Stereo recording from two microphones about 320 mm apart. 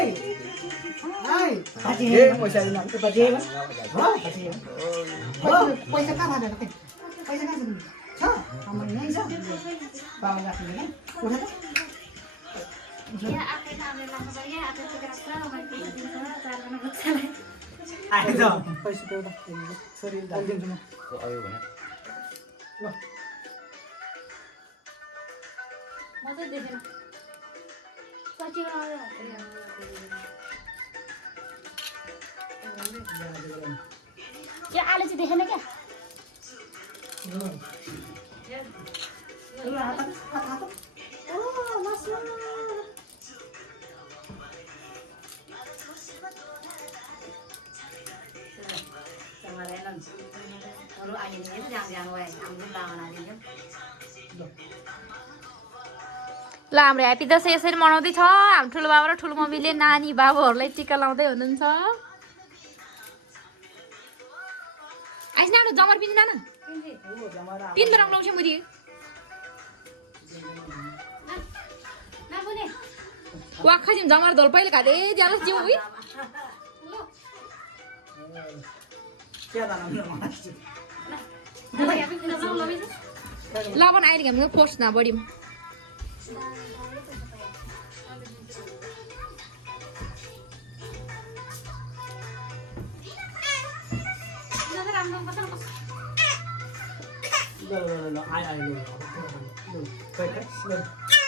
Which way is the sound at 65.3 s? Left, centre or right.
Centre.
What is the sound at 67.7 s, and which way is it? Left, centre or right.
A woman's voice, centre.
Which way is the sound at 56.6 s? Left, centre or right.
Centre.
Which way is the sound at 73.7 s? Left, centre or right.
Centre.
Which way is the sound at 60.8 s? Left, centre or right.
Centre.